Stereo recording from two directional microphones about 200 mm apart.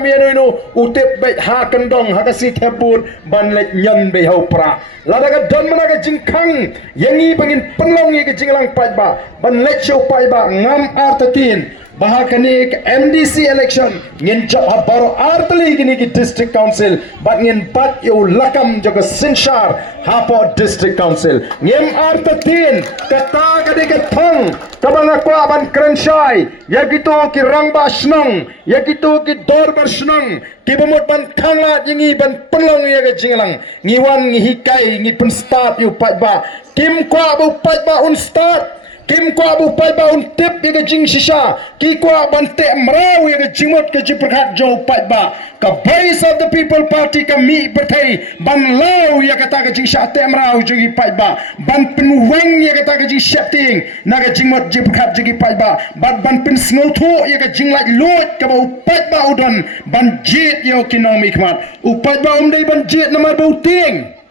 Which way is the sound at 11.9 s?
35° left (ahead or behind).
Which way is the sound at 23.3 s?
65° left (ahead or behind).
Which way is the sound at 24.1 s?
35° left (ahead or behind).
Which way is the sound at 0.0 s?
25° left (ahead or behind).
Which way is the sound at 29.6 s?
60° left (ahead or behind).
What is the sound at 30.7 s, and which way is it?
A man's voice, 40° left (ahead or behind).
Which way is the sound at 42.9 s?
35° left (ahead or behind).